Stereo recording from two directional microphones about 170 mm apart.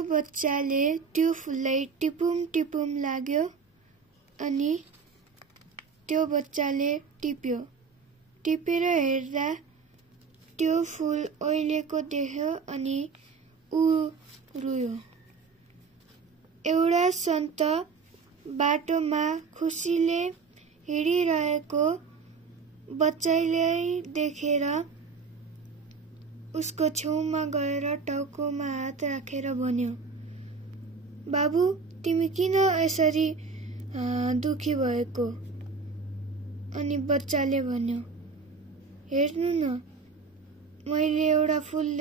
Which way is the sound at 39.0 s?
45° right (ahead or behind).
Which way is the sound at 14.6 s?
45° right (ahead or behind).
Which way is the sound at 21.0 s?
45° right (ahead or behind).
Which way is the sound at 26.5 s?
40° right (ahead or behind).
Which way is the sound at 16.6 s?
45° right (ahead or behind).